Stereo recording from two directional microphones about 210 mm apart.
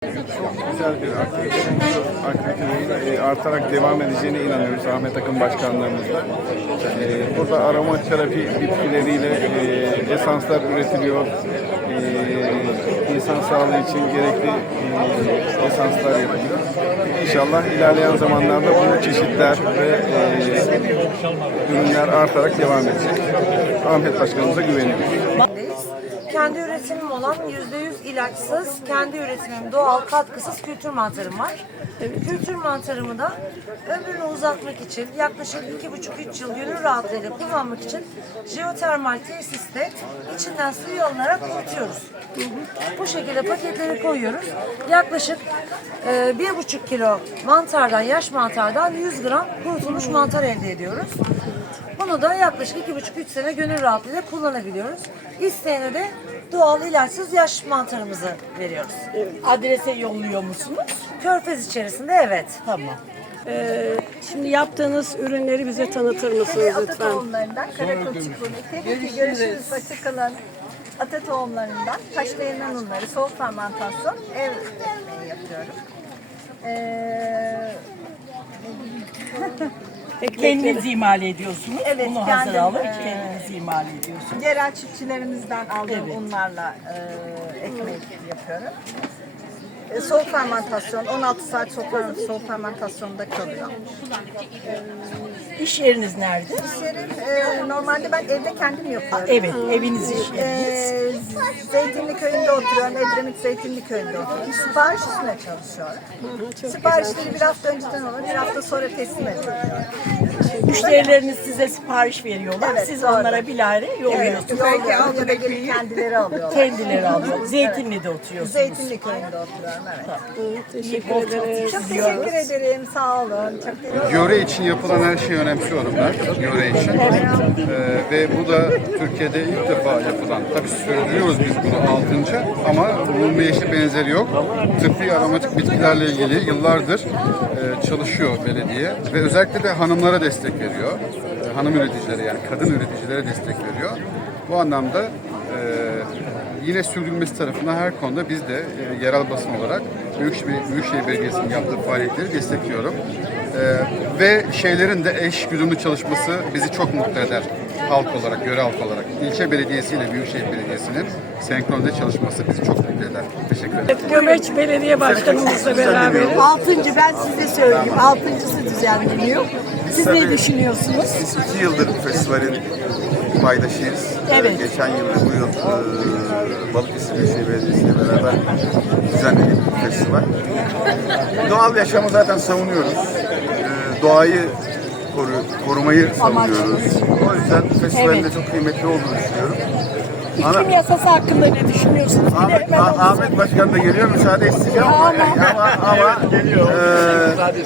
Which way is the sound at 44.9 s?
5° left (ahead or behind).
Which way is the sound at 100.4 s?
10° left (ahead or behind).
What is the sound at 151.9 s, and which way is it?
A man's voice, centre (ahead or behind).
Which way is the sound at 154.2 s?
Centre (ahead or behind).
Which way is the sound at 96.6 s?
5° left (ahead or behind).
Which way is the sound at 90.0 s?
Centre (ahead or behind).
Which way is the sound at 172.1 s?
Centre (ahead or behind).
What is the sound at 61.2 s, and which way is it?
A woman's voice, 5° left (ahead or behind).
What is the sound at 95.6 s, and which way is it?
A woman's voice, 20° right (ahead or behind).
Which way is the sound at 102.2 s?
10° left (ahead or behind).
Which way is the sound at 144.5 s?
5° left (ahead or behind).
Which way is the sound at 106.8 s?
15° left (ahead or behind).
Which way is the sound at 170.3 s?
20° left (ahead or behind).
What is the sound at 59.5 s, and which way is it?
A woman's voice, 20° right (ahead or behind).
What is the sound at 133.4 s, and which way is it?
A man's voice, centre (ahead or behind).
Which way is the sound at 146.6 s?
5° left (ahead or behind).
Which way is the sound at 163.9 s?
Centre (ahead or behind).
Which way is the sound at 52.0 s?
5° right (ahead or behind).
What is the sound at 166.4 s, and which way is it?
Speech, 20° left (ahead or behind).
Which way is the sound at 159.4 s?
Centre (ahead or behind).